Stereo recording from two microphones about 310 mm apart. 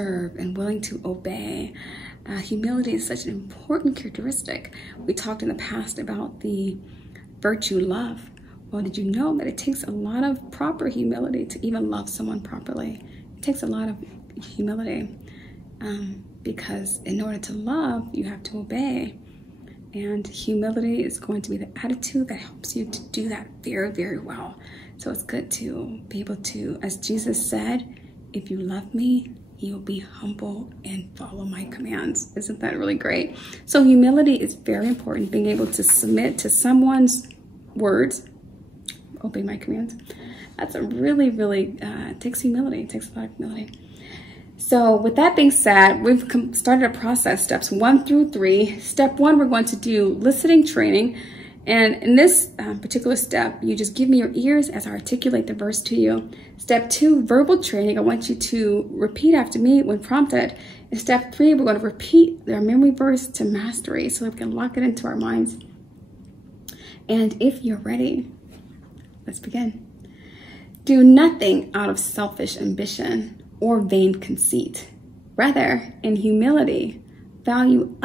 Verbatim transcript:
and willing to obey. Uh, humility is such an important characteristic. We talked in the past about the virtue love. Well, did you know that it takes a lot of proper humility to even love someone properly? It takes a lot of humility um, because in order to love, you have to obey. And humility is going to be the attitude that helps you to do that very, very well. So it's good to be able to, as Jesus said, if you love me, you'll be humble and follow my commands. Isn't that really great? So humility is very important, being able to submit to someone's words, obey my commands. That's a really, really, uh, takes humility, it takes a lot of humility. So with that being said, we've started a process, steps one through three. Step one, we're going to do listening training. And in this uh, particular step, you just give me your ears as I articulate the verse to you. Step two, verbal training. I want you to repeat after me when prompted. In step three, we're going to repeat their memory verse to mastery so that we can lock it into our minds. And if you're ready, let's begin. Do nothing out of selfish ambition or vain conceit. Rather, in humility, value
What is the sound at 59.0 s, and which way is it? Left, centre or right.
A woman's voice, centre.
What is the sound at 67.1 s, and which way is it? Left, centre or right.
A woman's voice, centre.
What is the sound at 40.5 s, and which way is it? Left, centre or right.
Speech, centre.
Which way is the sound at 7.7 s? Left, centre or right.
Centre.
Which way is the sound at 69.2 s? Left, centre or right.
Centre.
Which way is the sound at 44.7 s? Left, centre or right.
Centre.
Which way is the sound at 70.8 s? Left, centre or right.
Centre.